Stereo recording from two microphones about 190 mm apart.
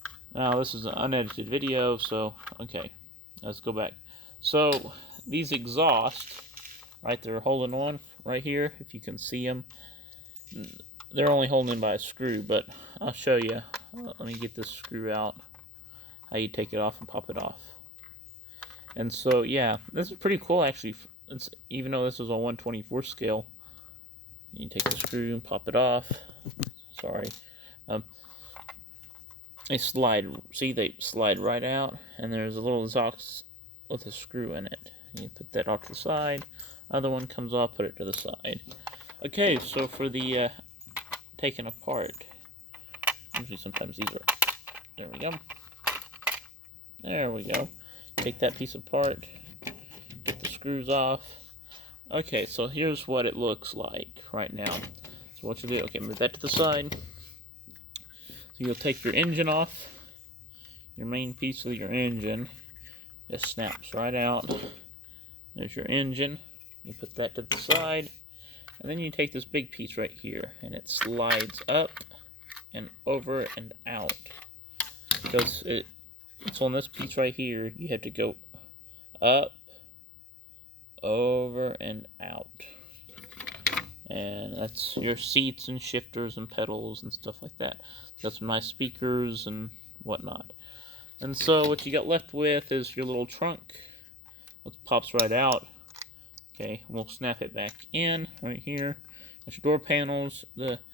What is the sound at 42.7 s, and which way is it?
Clock, 5° right (ahead or behind).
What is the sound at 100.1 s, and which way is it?
Speech, 70° right (ahead or behind).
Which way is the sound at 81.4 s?
40° right (ahead or behind).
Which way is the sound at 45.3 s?
10° right (ahead or behind).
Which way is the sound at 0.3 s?
25° right (ahead or behind).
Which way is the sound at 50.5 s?
35° right (ahead or behind).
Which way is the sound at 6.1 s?
45° right (ahead or behind).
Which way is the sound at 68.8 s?
65° right (ahead or behind).